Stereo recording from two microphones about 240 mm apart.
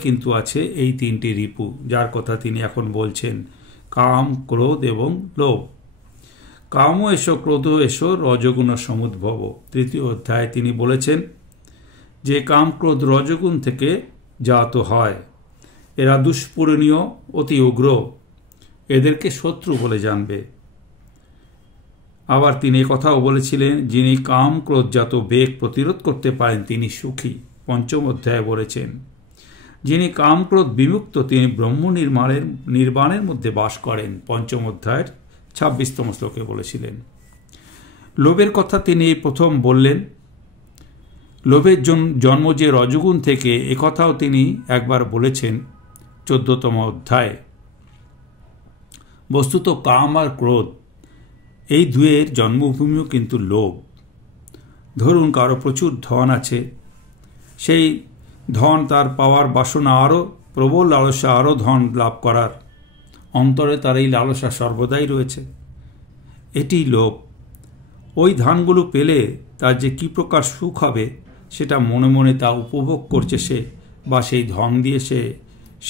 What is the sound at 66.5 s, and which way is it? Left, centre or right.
Speech, left.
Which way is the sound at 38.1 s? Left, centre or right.
Left.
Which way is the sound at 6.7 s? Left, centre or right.
Left.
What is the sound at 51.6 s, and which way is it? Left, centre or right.
A man's voice, left.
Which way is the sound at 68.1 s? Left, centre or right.
Left.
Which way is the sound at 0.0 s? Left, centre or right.
Left.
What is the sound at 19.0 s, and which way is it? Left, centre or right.
Speech, left.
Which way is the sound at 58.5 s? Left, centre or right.
Left.